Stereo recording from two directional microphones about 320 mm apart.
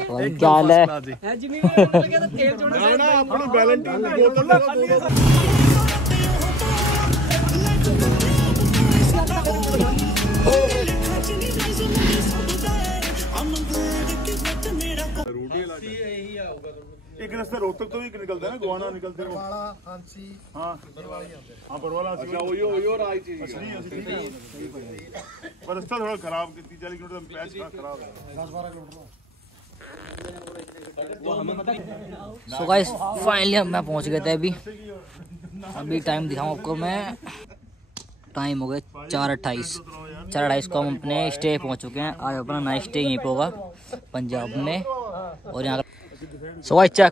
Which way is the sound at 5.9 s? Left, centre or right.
Centre.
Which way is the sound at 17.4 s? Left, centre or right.
Centre.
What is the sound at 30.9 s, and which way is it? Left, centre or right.
A man's voice, left.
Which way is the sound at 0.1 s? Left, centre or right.
Centre.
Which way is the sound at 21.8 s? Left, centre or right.
Right.